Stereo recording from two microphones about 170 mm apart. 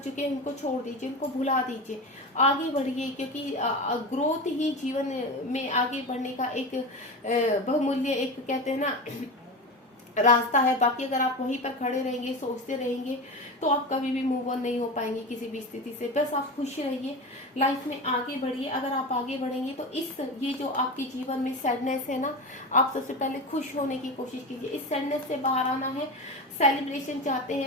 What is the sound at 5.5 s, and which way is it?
A woman's voice, 45° left (ahead or behind).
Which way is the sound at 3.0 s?
40° left (ahead or behind).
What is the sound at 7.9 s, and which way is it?
A woman's voice, 45° left (ahead or behind).